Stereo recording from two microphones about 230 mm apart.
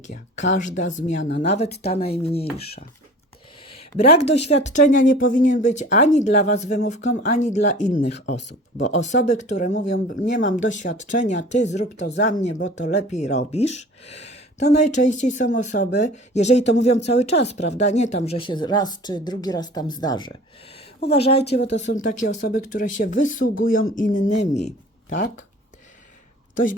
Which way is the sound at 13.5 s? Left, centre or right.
Left.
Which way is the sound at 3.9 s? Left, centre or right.
Left.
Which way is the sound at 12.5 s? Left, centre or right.
Left.